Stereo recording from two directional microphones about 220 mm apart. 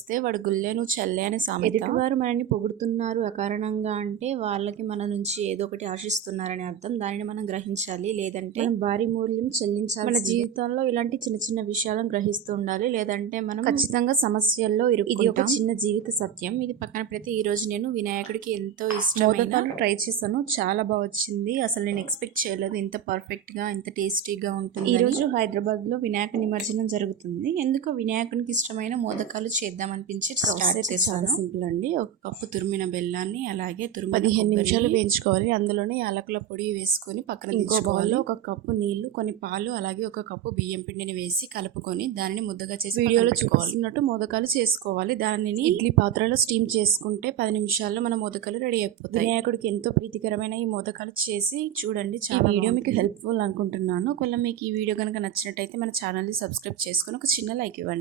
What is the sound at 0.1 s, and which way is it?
Speech, 40° right (ahead or behind).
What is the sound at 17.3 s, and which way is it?
Speech, 35° right (ahead or behind).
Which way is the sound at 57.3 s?
40° right (ahead or behind).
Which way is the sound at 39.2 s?
45° right (ahead or behind).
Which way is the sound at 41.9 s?
45° right (ahead or behind).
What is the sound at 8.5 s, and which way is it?
Speech, 30° right (ahead or behind).